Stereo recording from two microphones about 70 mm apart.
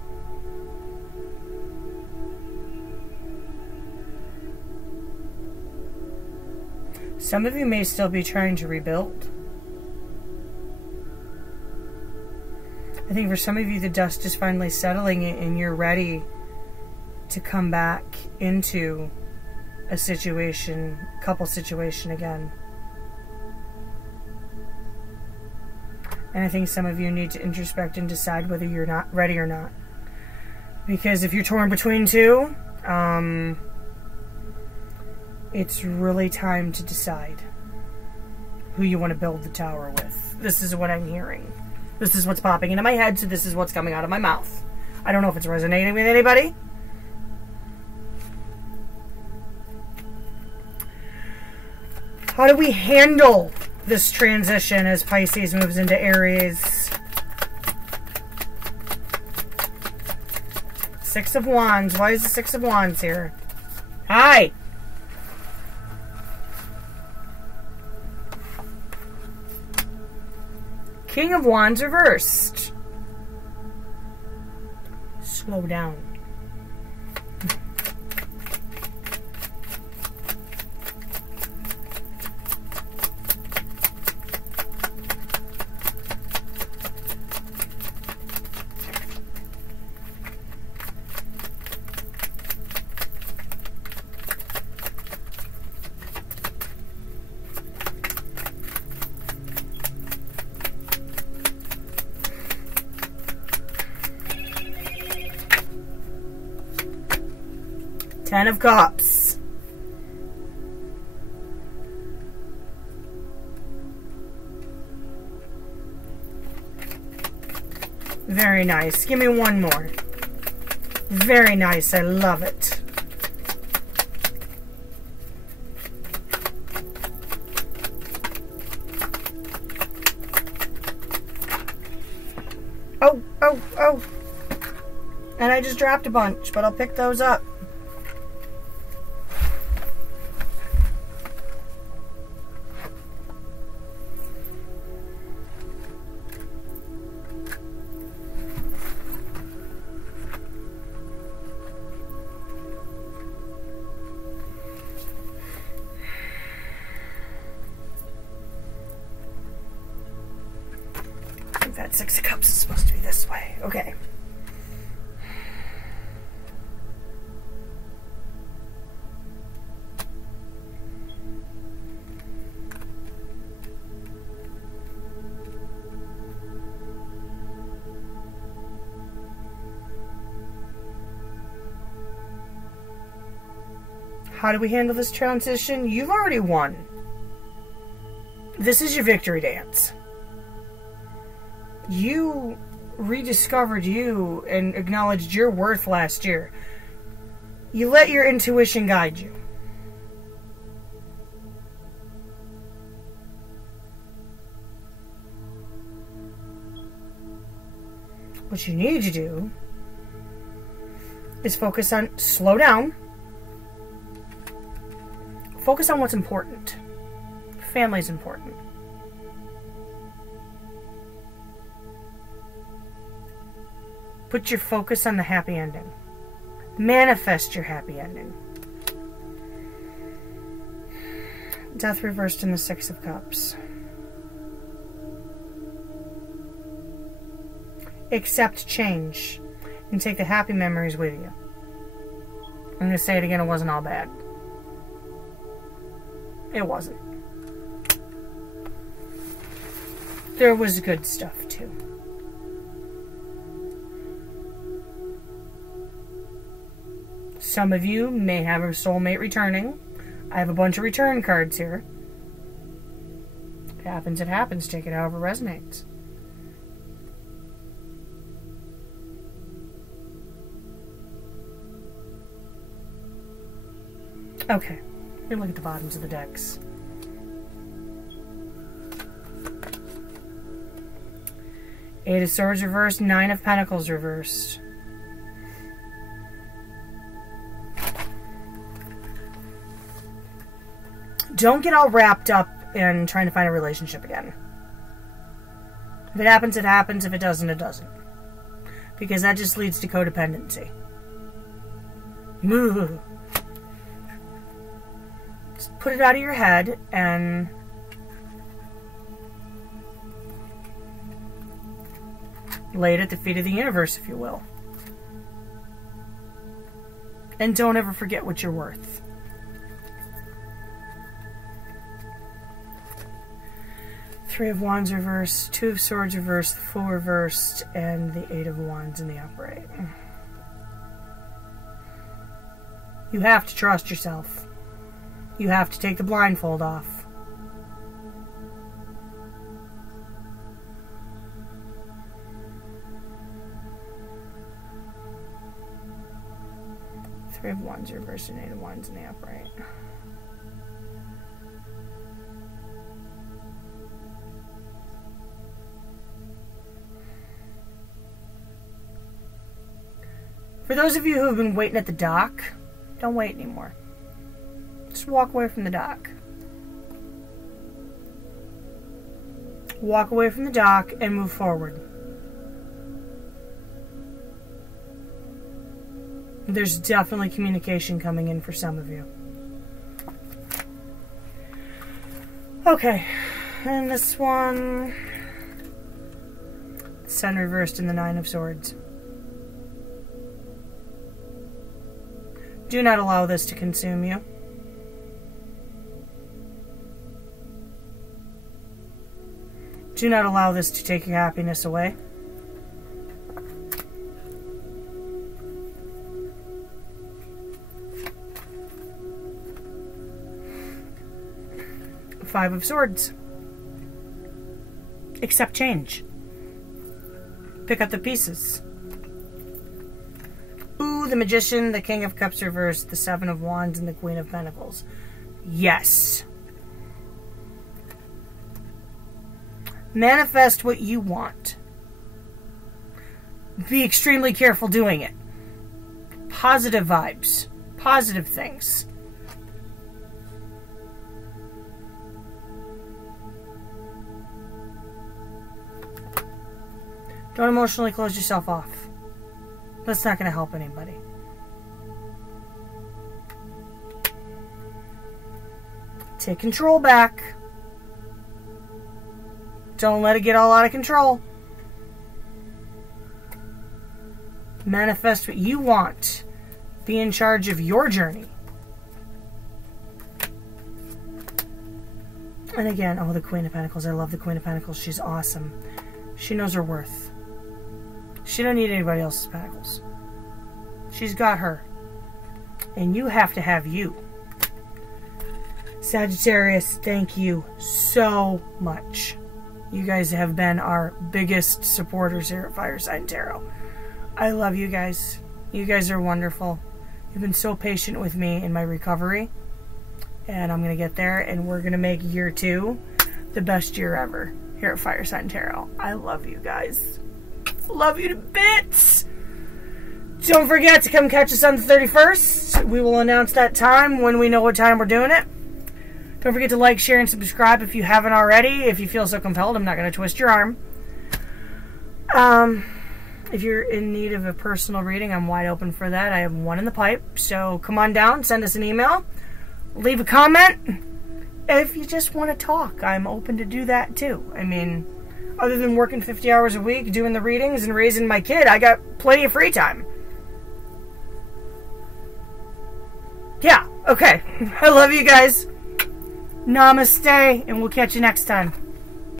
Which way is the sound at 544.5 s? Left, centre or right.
Centre.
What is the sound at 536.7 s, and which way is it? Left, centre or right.
Speech, right.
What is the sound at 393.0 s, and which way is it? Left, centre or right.
Speech, centre.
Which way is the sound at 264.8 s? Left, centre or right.
Centre.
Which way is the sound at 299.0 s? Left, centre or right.
Centre.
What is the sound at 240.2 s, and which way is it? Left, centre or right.
Speech, centre.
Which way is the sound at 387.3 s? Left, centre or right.
Centre.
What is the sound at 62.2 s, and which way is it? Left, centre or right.
Speech, centre.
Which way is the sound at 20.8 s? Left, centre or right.
Centre.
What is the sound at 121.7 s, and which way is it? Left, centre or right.
Speech, centre.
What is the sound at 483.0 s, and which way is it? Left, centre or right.
Speech, centre.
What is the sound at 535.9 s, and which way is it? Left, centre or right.
Speech, right.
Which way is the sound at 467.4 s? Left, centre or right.
Centre.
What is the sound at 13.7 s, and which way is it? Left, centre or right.
Speech, centre.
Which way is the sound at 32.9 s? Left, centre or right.
Centre.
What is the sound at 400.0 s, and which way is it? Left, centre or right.
Speech, centre.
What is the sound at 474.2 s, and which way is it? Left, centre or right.
Speech, centre.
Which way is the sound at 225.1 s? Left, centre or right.
Centre.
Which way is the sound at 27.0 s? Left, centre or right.
Centre.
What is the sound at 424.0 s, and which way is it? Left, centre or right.
Speech, centre.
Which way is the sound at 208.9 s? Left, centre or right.
Centre.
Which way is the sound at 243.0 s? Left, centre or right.
Centre.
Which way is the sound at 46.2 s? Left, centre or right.
Centre.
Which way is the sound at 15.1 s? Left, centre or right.
Centre.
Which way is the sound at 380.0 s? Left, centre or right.
Centre.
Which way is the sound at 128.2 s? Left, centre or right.
Centre.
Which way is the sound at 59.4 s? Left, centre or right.
Centre.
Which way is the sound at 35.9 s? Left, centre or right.
Centre.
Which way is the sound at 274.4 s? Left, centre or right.
Centre.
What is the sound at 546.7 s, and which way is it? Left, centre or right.
Speech, centre.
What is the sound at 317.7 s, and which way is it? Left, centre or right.
Speech, centre.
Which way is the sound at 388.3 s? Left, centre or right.
Centre.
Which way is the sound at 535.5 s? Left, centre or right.
Centre.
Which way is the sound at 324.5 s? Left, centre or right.
Centre.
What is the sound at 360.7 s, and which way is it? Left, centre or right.
Speech, centre.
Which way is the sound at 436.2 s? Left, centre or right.
Centre.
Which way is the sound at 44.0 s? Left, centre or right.
Centre.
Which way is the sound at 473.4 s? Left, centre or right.
Centre.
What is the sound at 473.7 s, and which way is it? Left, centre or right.
Speech, centre.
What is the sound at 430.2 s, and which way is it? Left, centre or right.
Speech, centre.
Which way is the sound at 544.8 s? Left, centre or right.
Centre.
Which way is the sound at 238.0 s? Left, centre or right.
Centre.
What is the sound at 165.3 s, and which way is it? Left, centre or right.
Snort, centre.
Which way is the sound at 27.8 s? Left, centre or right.
Centre.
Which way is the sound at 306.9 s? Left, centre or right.
Centre.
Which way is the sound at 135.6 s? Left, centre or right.
Centre.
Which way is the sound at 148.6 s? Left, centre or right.
Centre.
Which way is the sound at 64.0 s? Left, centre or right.
Centre.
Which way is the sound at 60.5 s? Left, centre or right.
Centre.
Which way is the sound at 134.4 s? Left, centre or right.
Centre.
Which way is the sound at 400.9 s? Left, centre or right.
Centre.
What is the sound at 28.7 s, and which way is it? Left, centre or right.
Speech, centre.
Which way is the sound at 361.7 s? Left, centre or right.
Centre.